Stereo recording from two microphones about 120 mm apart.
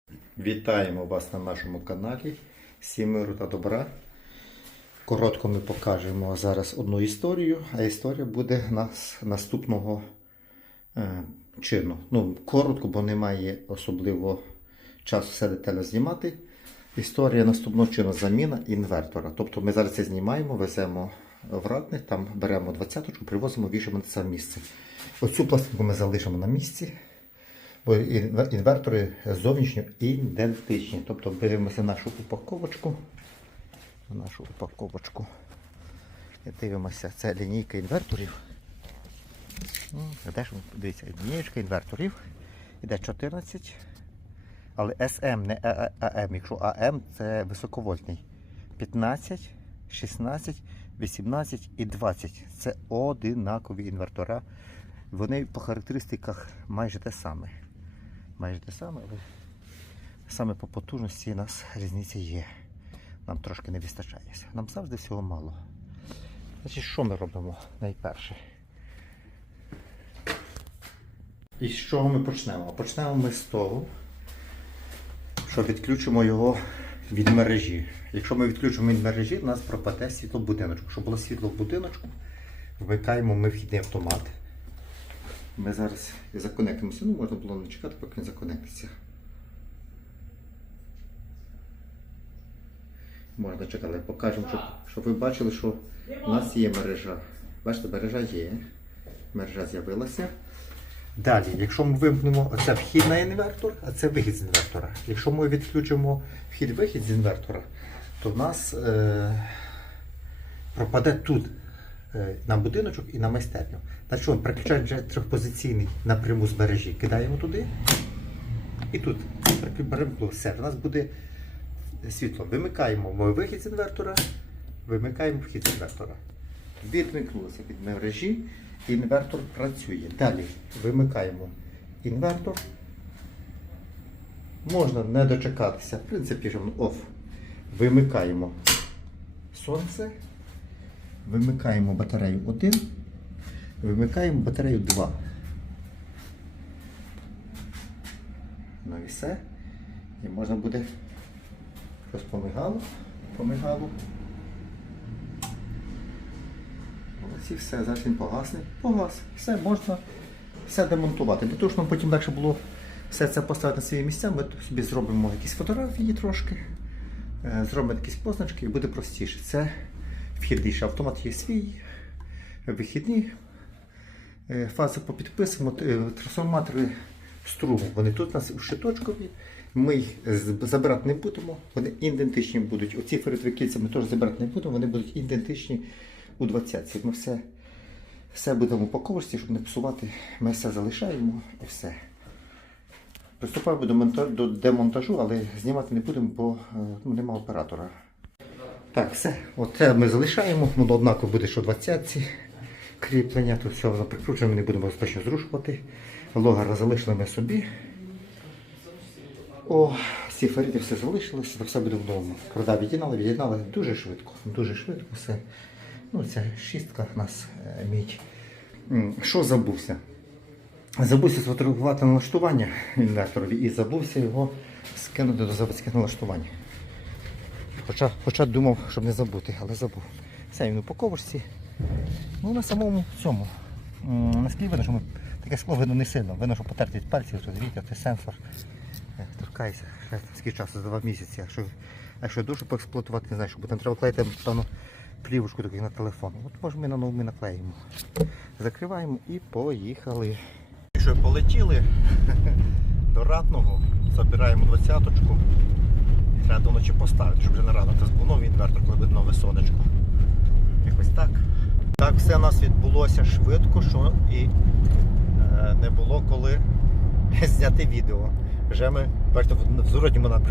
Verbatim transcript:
Вітаємо вас на нашому каналі Всім миру та добра. Коротко ми покажемо зараз одну історію, а історія буде нас наступного е, чину. Ну, коротко, бо немає особливо часу все детально знімати. Історія наступного чину – заміна інвертора. Тобто ми зараз це знімаємо, веземо в Ратних, там беремо двадцяточку, привозимо, вішаємо на це місце. Оцю пластинку ми залишимо на місці. Бо інвертори зовнішньо ідентичні. Тобто дивимося нашу упаковочку. Нашу упаковочку. І дивимося, це лінійка інверторів. Де ж, дивіться, лінійка інверторів. Іде чотирнадцять. Але ес ем, не ей ем. Якщо ей ем, це високовольтний. п'ятнадцять, шістнадцять, вісімнадцять і двадцять. Це одинакові інвертора. Вони по характеристиках майже те саме. Майже те саме, але саме по потужності у нас різниця є. Нам трошки не вистачає. Нам завжди всього мало. Значить, що ми робимо найперше? І з чого ми почнемо? Почнемо ми з того, що відключимо його від мережі. Якщо ми відключимо від мережі, у нас пропаде світло в будиночку. Щоб було світло в будиночку, вмикаємо ми вхідний автомат. Ми зараз законектимося, ну можна було не чекати, поки він законектиться. Можна чекати, покажемо, щоб, щоб ви бачили, що у нас є мережа. Бачите, мережа є, мережа з'явилася. Далі, якщо ми вимкнемо, оце вхід на інвертор, а це вихід з інвертора. Якщо ми відключимо вхід-вихід з інвертора, то в нас е, пропаде тут е, на будиночок і на майстерню. Значить, що, переключаємо вже трьохпозиційний напряму з мережі, кидаємо туди і тут беремо все. У нас буде світло. Вимикаємо вихід з інвертора, вимикаємо вхід з інвертора. Відмикнулося від мережі, інвертор працює. Далі вимикаємо інвертор. Можна не дочекатися, в принципі, off. Вимикаємо сонце, вимикаємо батарею один, вимикаємо батарею два. Ну і все. І можна буде щось помигало, помигало. Ось і все, зараз він погасне, погас. Все, можна все демонтувати. Для того, щоб нам потім легше було все це поставити на свої місця, ми собі зробимо якісь фотографії трошки, зробимо якісь позначки і буде простіше. Це вхідний автомат є свій, вихідні. Фази попідписуємо, трансформатори струму. Вони тут у нас щиточкові. Ми їх забирати не будемо, вони ідентичні будуть. Оці ферритові кільця ми теж забирати не будемо, вони будуть ідентичні у двадцятці. Ми все, все будемо в упаковці, щоб не псувати. Ми все залишаємо і все. Приступаємо до, монтаж, до демонтажу, але знімати не будемо, бо ну, нема оператора. Так, все. Оце ми залишаємо, воно однаково буде, що в двадцятці. Кріплення, тут все воно прикручено, ми не будемо точно зрушувати. Логара залишили ми собі. О, всі феррити все залишилося, то все буде вдома. Прода від'єднали, від'єднали дуже швидко, дуже швидко все. Ну, ця шістка у нас мідь. Що забувся? Забувся сфотографувати налаштування інверторові і забувся його скинути до заводських налаштувань. Хоча, хоча думав, щоб не забути, але забув. Все, він у упаковочці. Ну, на самому цьому. На склі видно, що ми таке скло видно не сильно. Видно, що потерти від пальців, то звідти, це сенсор. Торкайся, ще скільки часу, за два місяці. Якщо, якщо дуже поексплуатувати, не знаю, що буде, треба клеїти певну плівочку таку на телефон. От може ми на нову ми наклеїмо. Закриваємо і поїхали. Що полетіли до Ратного, забираємо двадцяточку. Треба до ночі поставити, щоб вже на ранок був новий інвертор, коли буде нове сонечко. Якось так. Так все у нас відбулося швидко, що і е, не було коли зняти відео. Вже ми, бачите, в зворотньому напрямку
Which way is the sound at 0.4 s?
10° left (ahead or behind).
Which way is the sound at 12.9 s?
30° left (ahead or behind).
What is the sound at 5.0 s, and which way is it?
Speech, 65° left (ahead or behind).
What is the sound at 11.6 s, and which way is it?
Speech, 25° left (ahead or behind).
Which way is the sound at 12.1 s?
45° left (ahead or behind).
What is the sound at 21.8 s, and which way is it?
Speech, 35° left (ahead or behind).